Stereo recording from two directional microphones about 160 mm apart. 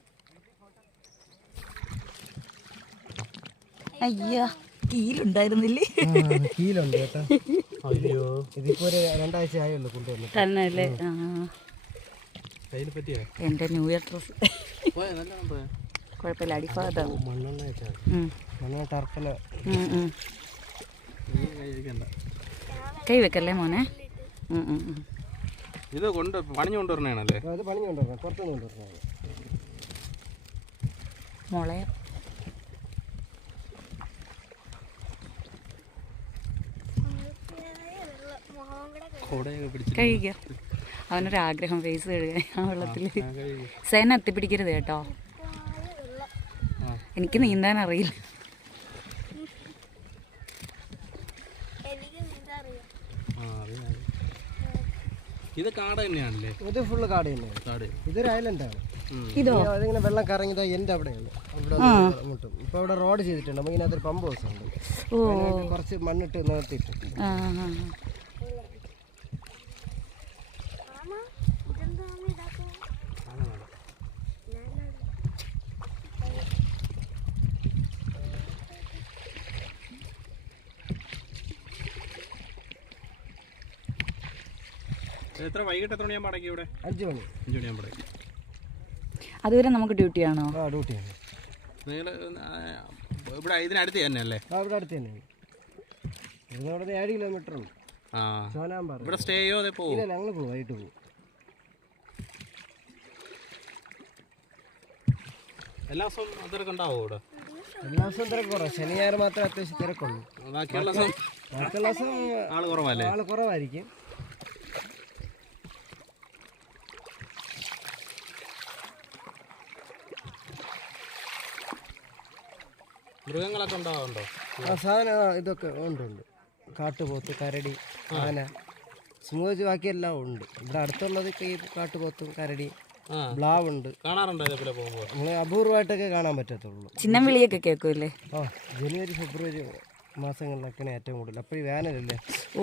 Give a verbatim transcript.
അയ്യോ കീലുണ്ടായിരുന്നില്ലേ? കീലുണ്ട് കേട്ടോ. അയ്യോ ഇതിപ്പോ ഒരു രണ്ടാഴ്ച ആയുള്ളൂ കൊണ്ടുവന്നു തന്നെ അല്ലേ? എന്റെ ന്യൂ ഇയർ ഡ്രസ് കുഴപ്പമില്ല, അടിഭാഗത്താണ് മണ്ണെണ്ണ ടർപ്പല. കൈ വെക്കല്ലേ മോനെ. ഇത് കൊണ്ട് പണിഞ്ഞു കൊണ്ടുവരണല്ലേ? അത് പണിഞ്ഞു കൊണ്ടുവരണം, പുറത്തുനിന്ന് കൊണ്ടുവരണം മോളെ. കഴിക്കുക. അവനൊരാഗ്രഹം ഫേസ് കഴുകാൻ ആ വെള്ളത്തിൽ. സേന എത്തിപ്പിടിക്കരുത് കേട്ടോ, എനിക്ക് നീന്താൻ അറിയില്ല. ഇത് കാട് തന്നെയാണല്ലേ? ഇത് ഫുള്ള് കാട് തന്നെയാണ്. ഇതൊരു ഐലൻഡാണ്. ഇതോ അതിങ്ങനെ വെള്ളം കറങ്ങിയത് എൻ്റെ അവിടെയാണ്. ഇവിടെ അങ്ങോട്ടും ഇപ്പൊ അവിടെ റോഡ് ചെയ്തിട്ടുണ്ട്. നമുക്ക് ഇതിനകത്തൊരു പമ്പ് ഹൗസ് ഉണ്ട്, കുറച്ച് മണ്ണിട്ട് നിർത്തിയിട്ടുണ്ട്. എത്ര വൈകിട്ട് എത്ര മണിയാകുമ്പോൾ അടയ്ക്കും ഇവിടെ? അഞ്ച് മണി അഞ്ച് മണിയാകുമ്പോൾ അടയ്ക്കും. അതുവരെ നമുക്ക് ഡ്യൂട്ടിയാണോ? ആ ഡ്യൂട്ടിയാണ്. നിങ്ങൾ ഇവിടെ ഇതിനടുത്ത് തന്നെ അല്ലേ? ആ ഇവിടെ അടുത്ത് തന്നെയാണ്. ഇവിടെ ഏഴ് കിലോമീറ്റർ ഉണ്ട്. ആ സോനാമ്പാറ. ഇവിടെ സ്റ്റേ ചെയ്യോ അതേ പോകും? ഇല്ല ഞങ്ങൾ പോകും, വൈകിട്ട് പോകും. എല്ലാ ദിവസവും തിരക്ക് ഉണ്ടാവോ ഇവിടെ? എല്ലാ ദിവസവും തിരക്ക് കുറവാണ്. ശനി ഞായർ മാത്രമേ അത്യാവശ്യം തിരക്കുള്ളൂ. ബാക്കിയുള്ള ദിവസം ബാക്കിയുള്ള ദിവസം ആൾ കുറവല്ലേ? ആൾ കുറവായിരിക്കും. മൃഗങ്ങളൊക്കെ ഉണ്ടാവുന്നുണ്ടോ? ആ സാധനം ഇതൊക്കെ ഉണ്ട് ഉണ്ട്. കാട്ടുപോത്ത്, കരടി, ആന, സ്മൂത്ത് ബാക്കിയെല്ലാം ഉണ്ട്. ഇവിടെ അടുത്തുള്ളത് ഈ കാട്ടുപോത്തും കരടി, ബ്ലാവ് ഉണ്ട്. കാണാറുണ്ടോ ഇതേപോലെ പോകുമ്പോൾ? നമ്മൾ അപൂർവമായിട്ടൊക്കെ കാണാൻ പറ്റത്തുള്ളൂ. ചിന്നം വിളിയൊക്കെ കേൾക്കൂല്ലേ? ആ ജനുവരി ഫെബ്രുവരി മാസങ്ങളിലൊക്കെയാണ് ഏറ്റവും കൂടുതൽ. അപ്പോൾ ഈ വേനലല്ലേ.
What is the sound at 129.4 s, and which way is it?
Speech, 60° left (ahead or behind).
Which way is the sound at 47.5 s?
15° left (ahead or behind).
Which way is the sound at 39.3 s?
65° left (ahead or behind).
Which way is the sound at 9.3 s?
55° right (ahead or behind).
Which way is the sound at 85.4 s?
90° left.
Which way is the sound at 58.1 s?
75° right (ahead or behind).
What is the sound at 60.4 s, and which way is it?
Speech, 40° left (ahead or behind).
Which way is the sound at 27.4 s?
45° right (ahead or behind).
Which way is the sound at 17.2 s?
50° right (ahead or behind).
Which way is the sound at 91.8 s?
90° left.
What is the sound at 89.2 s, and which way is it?
Speech, 10° right (ahead or behind).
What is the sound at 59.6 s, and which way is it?
Speech, 15° right (ahead or behind).